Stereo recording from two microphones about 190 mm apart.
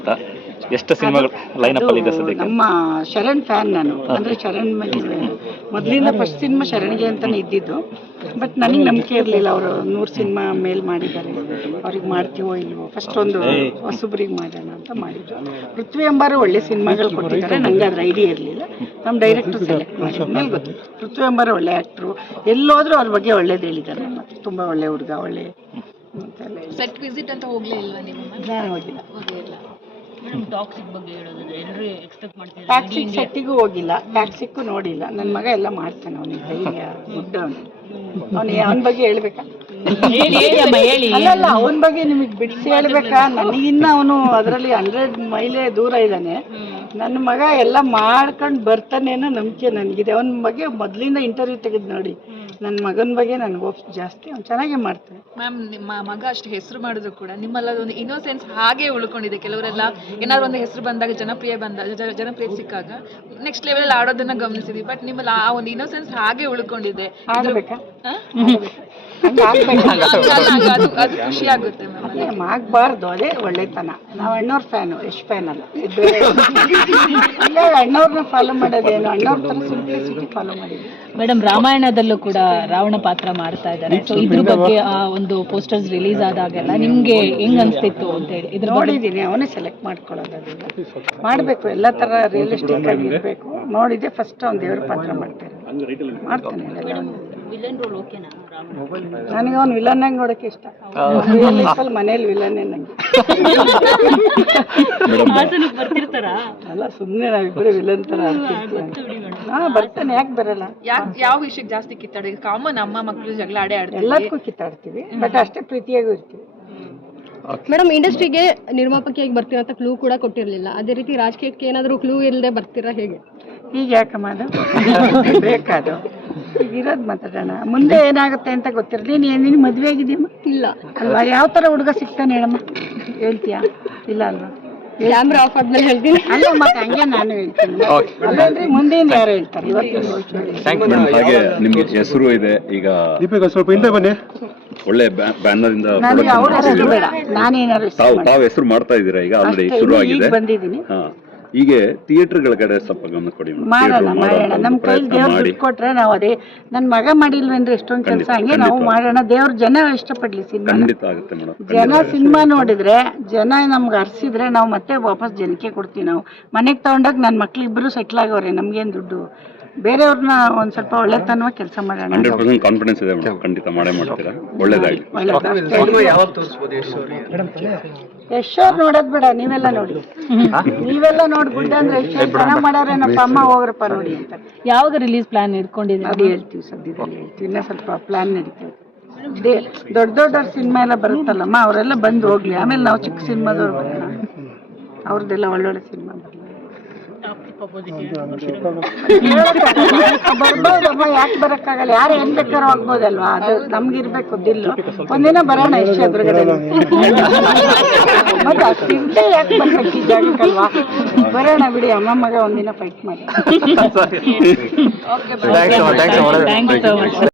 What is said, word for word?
ಎಷ್ಟು ಸಿನಿಮಾಗಳು line up ಅಲ್ಲಿ ಇದೆ ಸದ್ಯಕ್ಕೆ? ನಮ್ಮ ಶರಣ್ ಫ್ಯಾನ್ ನಾನು, ಅಂದ್ರೆ ಶರಣ್ ಮೊದಲಿಂದ ಫಸ್ಟ್ ಸಿನಿಮಾ ಶರಣ್ಗೆ ಅಂತಾನೆ ಇದ್ದಿದ್ದು. ಬಟ್ ನನಗೆ ನಂಬಿಕೆ ಇರಲಿಲ್ಲ, ಅವರು ನೂರು ಸಿನಿಮಾ ಮೇಲ್ ಮಾಡಿದ್ದಾರೆ, ಅವ್ರಿಗೆ ಮಾಡ್ತೀವೋ ಇಲ್ವೋ, ಫಸ್ಟ್ ಒಂದು ಹೊಸಬ್ರಿಗೆ ಮಾಡೋಣ ಅಂತ ಮಾಡಿದ್ರು. ಪೃಥ್ವಿ ಎಂಬಾರು ಒಳ್ಳೆ ಸಿನಿಮಾಗಳು ಕೊಟ್ಟಿದ್ದಾರೆ, ನಂಗೆ ಅದ್ರ ಐಡಿಯಾ ಇರಲಿಲ್ಲ. ನಮ್ಮ ಡೈರೆಕ್ಟರ್ ಸೆಲೆಕ್ಟ್ ಮಾಡಿದ್ಮೇಲೆ ಗೊತ್ತು ಪೃಥ್ವಿ ಎಂಬಾರು ಒಳ್ಳೆ ಆ್ಯಕ್ಟ್ರು, ಎಲ್ಲೋದ್ರೂ ಅವ್ರ ಬಗ್ಗೆ ಒಳ್ಳೇದು ಹೇಳಿದ್ದಾರೆ. ಮತ್ತು ತುಂಬ ಒಳ್ಳೆ ಹುಡುಗ, ಒಳ್ಳೆ ಸೆಟ್ ವಿಸಿಟ್ ಅಂತ ಹೋಗ್ಲೇ ಇಲ್ವಾ ನೀವು? ನಾನು ಹೋಗಿಲ್ಲ. ಟಾಕ್ಸಿಕ್ ಬಗ್ಗೆ ಹೇಳೋದಾದ್ರೆ ಎಲ್ಲರೂ ಎಕ್ಸ್ಪೆಕ್ಟ್ ಮಾಡ್ತಿದ್ದಾರೆ. ಟಾಕ್ಸಿಕ್ ಸೆಟ್ಟಿಗೂ ಹೋಗಿಲ್ಲ, ಟಾಕ್ಸಿಕ್ಕು ನೋಡಿಲ್ಲ. ನನ್ನ ಮಗ ಎಲ್ಲ ಮಾಡ್ತಾನೆ, ಅವನಿಗೆ ಧೈರ್ಯ ಗುಡ್ಡ ಅವನು. ಅವನು ಅವನ ಬಗ್ಗೆ ಹೇಳ್ಬೇಕಾ? ಅಲ್ಲಲ್ಲ, ಅವನ ಬಗ್ಗೆ ನಿಮಗೆ ಬಿಡಿಸಿ ಹೇಳ್ಬೇಕಾ? ನನಗಿನ್ನ ಅವನು ಅದರಲ್ಲಿ ಹಂಡ್ರೆಡ್ ಮೈಲೇ ದೂರ ಇದ್ದಾನೆ. ನನ್ನ ಮಗ ಎಲ್ಲ ಮಾಡ್ಕೊಂಡು ಬರ್ತಾನೇನೋ ನಂಬಿಕೆ ನನಗಿದೆ. ಅವನ ಬಗ್ಗೆ ಮೊದಲಿಂದ ಇಂಟರ್ವ್ಯೂ ತೆಗೆದು ನೋಡಿ, ನನ್ನ ಮಗನ ಬಗ್ಗೆ ನನಗೆ ಹೋಪ್ಸ್ ಜಾಸ್ತಿ. ಅವ್ನು ಚೆನ್ನಾಗೇ ಮಾಡ್ತಾನೆ. ಮ್ಯಾಮ್, ನಿಮ್ಮ ಮಗ ಅಷ್ಟು ಹೆಸರು ಮಾಡಿದ್ರು ಕೂಡ ನಿಮ್ಮಲ್ಲ ಒಂದು ಇನ್ನೋಸೆನ್ಸ್ ಹಾಗೆ ಉಳ್ಕೊಂಡಿದೆ. ಕೆಲವರೆಲ್ಲ ಏನಾದ್ರು ಒಂದು ಹೆಸರು ಬಂದಾಗ, ಜನಪ್ರಿಯ ಬಂದಾಗ, ಜನಪ್ರಿಯ ಸಿಕ್ಕಾಗ ನೆಕ್ಸ್ಟ್ ಲೆವೆಲ್ ಆಡೋದನ್ನ ಗಮನಿಸಿದ್ವಿ. ಬಟ್ ನಿಮ್ಮಲ್ಲಿ ಆ ಒಂದು ಇನ್ನೋಸೆನ್ಸ್ ಹಾಗೆ ಉಳ್ಕೊಂಡಿದೆ. ಆಗಬೇಕಾ? ಅದು ಖುಷಿ ಆಗುತ್ತೆ ಮ್ಯಾಮ್. ಆಗಬಾರ್ದು, ಅದೇ ಒಳ್ಳೆತನ. ನಾವು ಅಣ್ಣವ್ರ ಫ್ಯಾನು, ಎಷ್ಟು ಫ್ಯಾನ್ ಅಲ್ಲ. ಹಂಗಾಗಿ ಅಣ್ಣವ್ರನ್ನ ಫಾಲೋ ಮಾಡೋದೇನು, ಅಣ್ಣವ್ರ ಥರ ಸಿಂಪ್ಲಿಸಿಟಿ ಫಾಲೋ ಮಾಡಿದ್ವಿ. ಮೇಡಮ್, ರಾಮಾಯಣದಲ್ಲೂ ಕೂಡ ರಾವಣ ಪಾತ್ರ ಮಾಡ್ತಾ ಇದ್ದಾರೆ. ಸೊ ಇದ್ರ ಬಗ್ಗೆ ಆ ಒಂದು ಪೋಸ್ಟರ್ಸ್ ರಿಲೀಸ್ ಆದಾಗೆಲ್ಲ ನಿಮ್ಗೆ ಹೆಂಗ್ ಅನ್ಸ್ತಿತ್ತು ಅಂತ ಹೇಳಿ? ಇದ್ರ ನೋಡಿದ್ದೀನಿ, ಅವನೇ ಸೆಲೆಕ್ಟ್ ಮಾಡ್ಕೊಳ್ಳೋದು. ಅದನ್ನ ಮಾಡಬೇಕು, ಎಲ್ಲ ತರ ರಿಯಲಿಸ್ಟಿಕ್ ಆಗಿ ಇರಬೇಕು. ನೋಡಿದೆ, ಫಸ್ಟ್ ಅವ್ನು ದೇವ್ರ ಪಾತ್ರ ಮಾಡ್ತಾರೆ, ಮಾಡ್ತಾನೆ. ನನಗೆ ಅವ್ನು ವಿಲನ್ ಆಗಿ ನೋಡಕ್ಕೆ ಇಷ್ಟ. ಮನೇಲಿ ವಿಲನ್ನೇ ನಂಗೆ. ಅಲ್ಲ, ಸುಮ್ಮನೆ ನಾವಿಬ್ಬರು ವಿಲನ್ ತರ ಹಾ ಬರ್ತಾನೆ. ಯಾಕೆ ಬರಲ್ಲ? ಯಾವ ವಿಷಯಕ್ಕೆ ಜಾಸ್ತಿ ಕಿತ್ತಾಡಿ? ಕಾಮನ್, ಅಮ್ಮ ಮಕ್ಕಳು ಜಗಳ ಆಡೇ ಆಡ್ತೀವಿ, ಎಲ್ಲದಕ್ಕೂ ಕಿತ್ತಾಡ್ತೀವಿ, ಬಟ್ ಅಷ್ಟೇ ಪ್ರೀತಿಯಾಗೂ ಇರ್ತೀವಿ. ಮೇಡಮ್, ಇಂಡಸ್ಟ್ರಿಗೆ ನಿರ್ಮಾಪಕಿಯಾಗಿ ಬರ್ತೀರಾ ಅಂತ ಕ್ಲೂ ಕೂಡ ಕೊಟ್ಟಿರಲಿಲ್ಲ. ಅದೇ ರೀತಿ ರಾಜಕೀಯಕ್ಕೆ ಏನಾದರೂ ಕ್ಲೂ ಇಲ್ಲದೆ ಬರ್ತೀರಾ ಹೇಗೆ? ಈಗ ಯಾಕಮ್ಮ ಅದು ಬೇಕಾದು? ಈಗ ಇರೋದು ಮಾತಾಡೋಣ, ಮುಂದೆ ಏನಾಗುತ್ತೆ ಅಂತ ಗೊತ್ತಿರಲಿ. ನೀನು ನಿನ್ನ ಮದುವೆ ಆಗಿದೆಯಮ್ಮ? ಇಲ್ಲ ಅಲ್ವಾ? ಯಾವ ಥರ ಹುಡುಗ ಸಿಗ್ತಾನೆ ಹೇಳಮ್ಮ? ಹೇಳ್ತೀಯಾ? ಇಲ್ಲ ಅಲ್ವಾ? ಕ್ಯಾಮ್ರಾ ಆಫ್ ಆದ್ಮೇಲೆ ಹೇಳ್ತೀನಿ. ಅಲ್ಲ, ಮತ್ತೆ ಹಂಗೆ ನಾನು ಹೇಳ್ತೀನಿ. ಅಲ್ಲಂದ್ರೆ ಮುಂದೇನು ಯಾರು ಹೇಳ್ತಾರೆ? ಇವತ್ತು ನಿಮ್ಗೆ ಹೆಸರು ಇದೆ, ಈಗ ಸ್ವಲ್ಪ ಹಿಂದೆ ಬನ್ನಿ. ಒಳ್ಳೆ ಬ್ಯಾನರ್ ಇಂದ ತಾವು ಹೆಸರು ಮಾಡ್ತಾ ಇದ್ದೀರಾ, ಈಗ ಆಲ್ರೆಡಿ ಶುರು ಆಗಿದೆ. ಬಂದಿದ್ದೀನಿ. ಹೀಗೆ ಥಿಯೇಟರ್ಗಳ ಕಡೆ ಸ್ವಲ್ಪ ಗಮನ ಕೊಡಿ. ಮಾಡೋಣ ಮಾಡೋಣ, ನಮ್ಮ ಕೈಲಿ ದೇವ್ರು ದುಡ್ಡು ಕೊಟ್ರೆ ನಾವು ಅದೇ. ನನ್ನ ಮಗ ಮಾಡಿಲ್ವೇನ್ರಿ ಎಷ್ಟೊಂದು ಕೆಲಸ, ಹಂಗೆ ನಾವು ಮಾಡೋಣ. ದೇವ್ರ ಜನ ಇಷ್ಟಪಡ್ಲಿ ಸಿನಿಮಾ. ಖಂಡಿತ ಆಗುತ್ತೆ ಮೇಡಮ್. ಜನ ಸಿನಿಮಾ ನೋಡಿದ್ರೆ, ಜನ ನಮ್ಗೆ ಹರಿಸಿದ್ರೆ ನಾವು ಮತ್ತೆ ವಾಪಸ್ ಜನಕ್ಕೆ ಕೊಡ್ತೀವಿ. ನಾವು ಮನೆಗೆ ತಗೊಂಡಾಗ ನನ್ನ ಮಕ್ಳಿಬ್ಬರು ಸೆಟ್ಲ್ ಆಗವ್ರೆ, ನಮ್ಗೇನು ದುಡ್ಡು. ಬೇರೆಯವ್ರನ್ನ ಒಂದ್ ಸ್ವಲ್ಪ ಒಳ್ಳೆತನವಾಗಿ ಕೆಲಸ ಮಾಡೋಣ. ಹಂಡ್ರೆಡ್ ಪರ್ಸೆಂಟ್ ಕಾನ್ಫಿಡೆನ್ಸ್ ಇದೆ ಮೇಡಮ್, ಖಂಡಿತ ಮಾಡೇ ಮಾಡ್ತೀರಾ. ಒಳ್ಳೇದಾಗಿ. ಯಶೋರ್ ನೋಡೋದ್ ಬೇಡ, ನೀವೆಲ್ಲ ನೋಡಿ, ನೀವೆಲ್ಲ ನೋಡಿ ಗುಡ್ಡ ಅಂದ್ರೆ ಯಶೋರ್ ಚೆನ್ನಾಗಿ ಮಾಡಾರೆ. ನಮ್ಮ ಅಮ್ಮ ಹೋಗ್ರಪ್ಪ ನೋಡಿ ಅಂತ. ಯಾವಾಗ ರಿಲೀಸ್ ಪ್ಲಾನ್ ಇಟ್ಕೊಂಡಿದ್ದೀವಿ? ಅದು ಹೇಳ್ತೀವಿ, ಸದ್ಯದಲ್ಲಿ ಹೇಳ್ತೀವಿ. ಇನ್ನ ಸ್ವಲ್ಪ ಪ್ಲಾನ್ ನಡೀತೀವಿ. ದೊಡ್ಡ ದೊಡ್ಡ ಸಿನಿಮಾ ಎಲ್ಲ ಬರುತ್ತಲ್ಲಮ್ಮ, ಅವರೆಲ್ಲ ಬಂದು ಹೋಗ್ಲಿ, ಆಮೇಲೆ ನಾವು ಚಿಕ್ಕ ಸಿನಿಮಾದವ್ರು ಬರೋಣ. ಅವ್ರದ್ದೆಲ್ಲ ಒಳ್ಳೊಳ್ಳೆ ಸಿನಿಮಾ ಬರಲ್ಲ. ಬರ್ಬೋದಮ್ಮ, ಯಾಕೆ ಬರಕ್ಕಾಗಲ್ಲ? ಯಾರು ಏನ್ ಬೇಕಾದ್ರೂ ಆಗ್ಬೋದಲ್ವಾ? ಅದು ನಮ್ಗಿರ್ಬೇಕು ದಿಲ್ಲು. ಒಂದಿನ ಬರೋಣ ಎಷ್ಟು ಎದುರುಗಡೆ. ಮತ್ತೆ ಅಷ್ಟಿಂದೇ ಯಾಕೆ ಬರ್ಬೇಕು ಈ ಜಾಗಕ್ಕಲ್ವಾ? ಬರೋಣ ಬಿಡಿ, ಅಮ್ಮ ಮಗ ಒಂದಿನ ಫೈಟ್ ಮಾಡಿ.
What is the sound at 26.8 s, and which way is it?
A woman's voice, 25° right (ahead or behind).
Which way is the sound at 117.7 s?
55° left (ahead or behind).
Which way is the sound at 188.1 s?
10° right (ahead or behind).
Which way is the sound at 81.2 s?
5° right (ahead or behind).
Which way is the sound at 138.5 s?
5° right (ahead or behind).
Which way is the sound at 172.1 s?
55° left (ahead or behind).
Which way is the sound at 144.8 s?
60° left (ahead or behind).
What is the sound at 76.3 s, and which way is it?
Speech, 45° left (ahead or behind).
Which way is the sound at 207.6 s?
60° left (ahead or behind).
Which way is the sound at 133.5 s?
5° left (ahead or behind).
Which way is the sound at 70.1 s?
20° right (ahead or behind).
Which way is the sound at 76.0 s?
60° left (ahead or behind).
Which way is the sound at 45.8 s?
5° right (ahead or behind).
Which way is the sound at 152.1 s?
60° left (ahead or behind).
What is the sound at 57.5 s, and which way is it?
A woman's voice, 20° right (ahead or behind).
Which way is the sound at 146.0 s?
5° right (ahead or behind).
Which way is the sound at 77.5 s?
5° right (ahead or behind).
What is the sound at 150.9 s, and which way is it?
A man's voice, 65° left (ahead or behind).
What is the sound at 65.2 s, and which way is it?
Speech, 20° right (ahead or behind).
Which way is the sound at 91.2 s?
5° right (ahead or behind).